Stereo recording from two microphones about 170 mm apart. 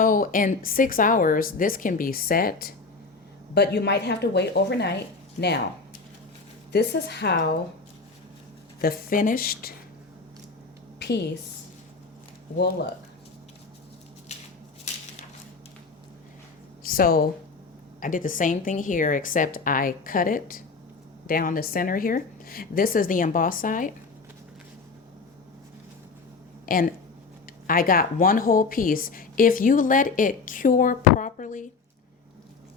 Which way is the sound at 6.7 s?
75° left (ahead or behind).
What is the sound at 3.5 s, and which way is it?
A woman's voice, 75° left (ahead or behind).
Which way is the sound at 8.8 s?
60° left (ahead or behind).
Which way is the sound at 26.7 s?
55° left (ahead or behind).